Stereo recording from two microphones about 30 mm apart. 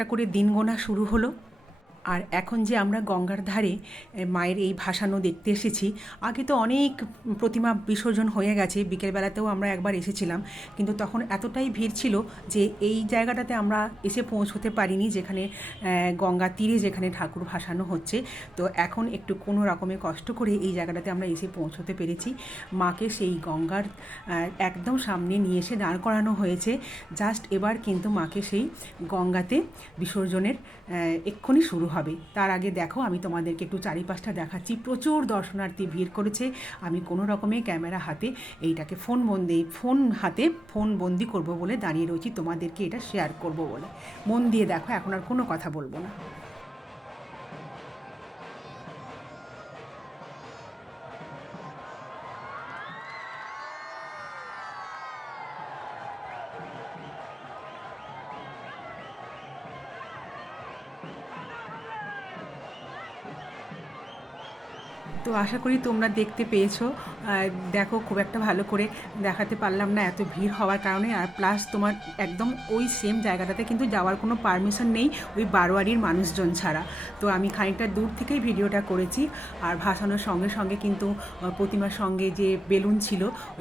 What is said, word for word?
করে দিন গোনা শুরু হলো। আর এখন যে আমরা গঙ্গার ধারে মায়ের এই ভাসানো দেখতে এসেছি, আগে তো অনেক প্রতিমা বিসর্জন হয়ে গেছে, বিকেলবেলাতেও আমরা একবার এসেছিলাম, কিন্তু তখন এতটাই ভিড় ছিল যে এই জায়গাটাতে আমরা এসে পৌঁছতে পারিনি, যেখানে গঙ্গা তীরে যেখানে ঠাকুর ভাসানো হচ্ছে। তো এখন একটু কোনো রকমে কষ্ট করে এই জায়গাটাতে আমরা এসে পৌঁছতে পেরেছি। মাকে সেই গঙ্গার একদম সামনে নিয়ে এসে দাঁড় করানো হয়েছে। জাস্ট এবার কিন্তু মাকে সেই গঙ্গাতে বিসর্জনের এক্ষুনি শুরু হবে। তার আগে দেখো আমি তোমাদেরকে একটু চারিপাশটা দেখাচ্ছি। প্রচুর দর্শনার্থী ভিড় করেছে। আমি কোনো রকমে ক্যামেরা হাতে এইটাকে ফোন বন্দি ফোন হাতে ফোন বন্দি করব বলে দাঁড়িয়ে রয়েছি, তোমাদেরকে এটা শেয়ার করব বলে। মন দিয়ে দেখো, এখন আর কোনো কথা বলবো না। তো আশা করি তোমরা দেখতে পেয়েছো। দেখো খুব একটা ভালো করে দেখাতে পারলাম না এত ভিড় হওয়ার কারণে। আর প্লাস তোমার একদম ওই সেম জায়গাটাতে কিন্তু যাওয়ার কোনো পারমিশন নেই ওই বারোয়ারির মানুষজন ছাড়া। তো আমি খানিকটা দূর থেকেই ভিডিওটা করেছি। আর ভাসানোর সঙ্গে সঙ্গে কিন্তু প্রতিমার সঙ্গে যে বেলুন ছিল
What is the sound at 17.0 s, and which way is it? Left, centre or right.
A woman's voice, left.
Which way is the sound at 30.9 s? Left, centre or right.
Left.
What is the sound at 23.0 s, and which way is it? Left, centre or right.
Speech, left.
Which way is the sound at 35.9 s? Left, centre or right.
Left.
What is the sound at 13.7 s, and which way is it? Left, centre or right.
A woman's voice, left.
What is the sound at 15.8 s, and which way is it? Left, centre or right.
Speech, left.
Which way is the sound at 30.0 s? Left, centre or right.
Left.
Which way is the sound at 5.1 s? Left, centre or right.
Left.